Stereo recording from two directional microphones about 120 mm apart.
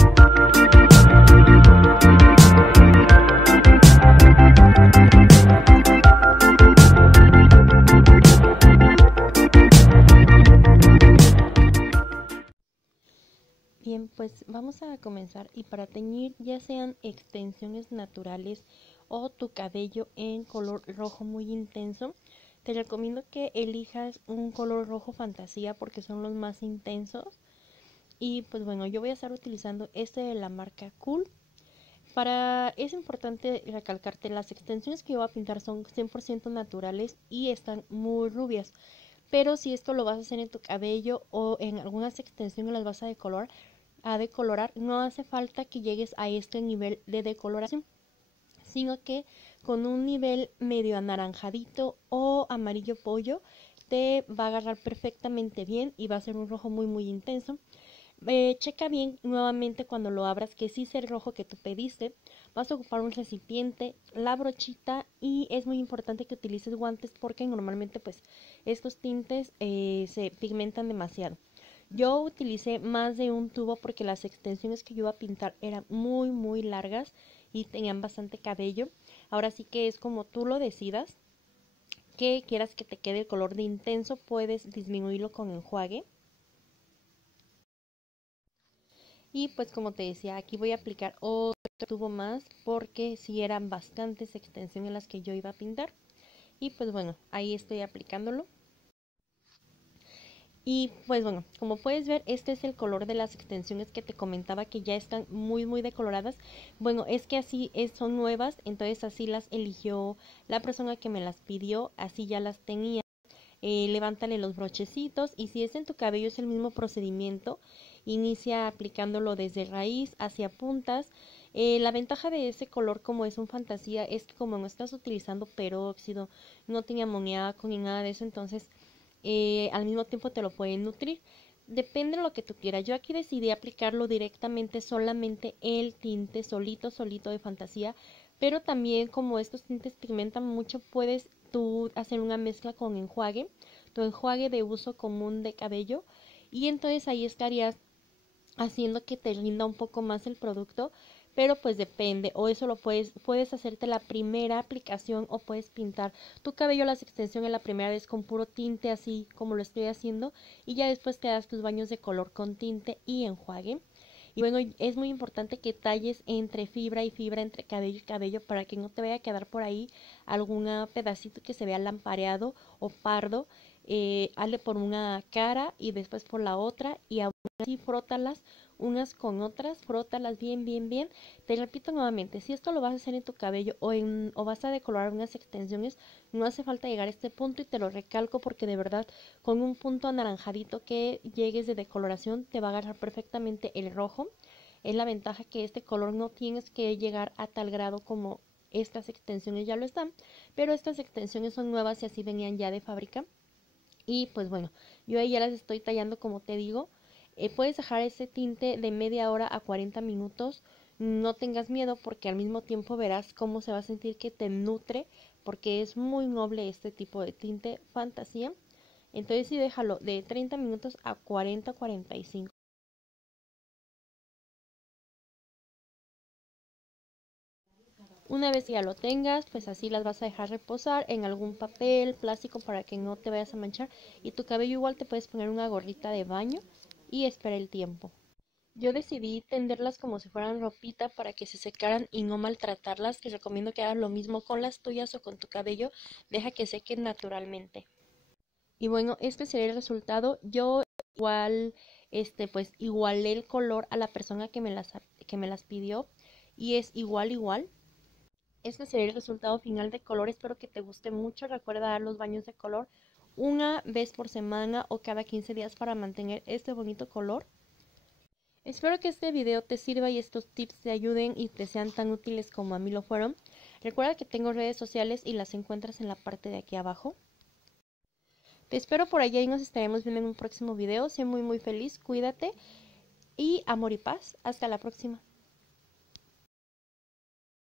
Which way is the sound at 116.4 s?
30° left (ahead or behind).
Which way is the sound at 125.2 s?
30° left (ahead or behind).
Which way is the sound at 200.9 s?
35° left (ahead or behind).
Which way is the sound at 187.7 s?
25° left (ahead or behind).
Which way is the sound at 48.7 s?
20° left (ahead or behind).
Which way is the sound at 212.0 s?
35° left (ahead or behind).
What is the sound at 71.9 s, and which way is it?
Speech, 20° left (ahead or behind).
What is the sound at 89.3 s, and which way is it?
A woman's voice, 10° left (ahead or behind).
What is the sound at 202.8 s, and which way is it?
Speech, 25° left (ahead or behind).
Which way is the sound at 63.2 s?
15° left (ahead or behind).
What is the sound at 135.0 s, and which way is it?
A woman's voice, 40° left (ahead or behind).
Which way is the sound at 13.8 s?
25° left (ahead or behind).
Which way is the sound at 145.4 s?
40° left (ahead or behind).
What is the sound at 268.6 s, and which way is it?
A woman's voice, 25° left (ahead or behind).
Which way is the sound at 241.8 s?
10° left (ahead or behind).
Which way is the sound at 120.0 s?
15° left (ahead or behind).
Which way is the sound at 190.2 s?
35° left (ahead or behind).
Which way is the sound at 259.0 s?
20° left (ahead or behind).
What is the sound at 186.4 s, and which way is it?
A woman's voice, 35° left (ahead or behind).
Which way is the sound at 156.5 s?
40° left (ahead or behind).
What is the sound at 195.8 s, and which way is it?
Speech, 25° left (ahead or behind).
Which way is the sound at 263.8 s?
10° left (ahead or behind).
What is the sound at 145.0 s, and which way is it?
Speech, 20° left (ahead or behind).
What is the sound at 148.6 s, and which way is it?
Speech, 35° left (ahead or behind).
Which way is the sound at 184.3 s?
35° left (ahead or behind).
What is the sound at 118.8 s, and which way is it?
Speech, 20° left (ahead or behind).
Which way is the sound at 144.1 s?
40° left (ahead or behind).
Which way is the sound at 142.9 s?
25° left (ahead or behind).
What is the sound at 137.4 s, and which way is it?
A woman's voice, 30° left (ahead or behind).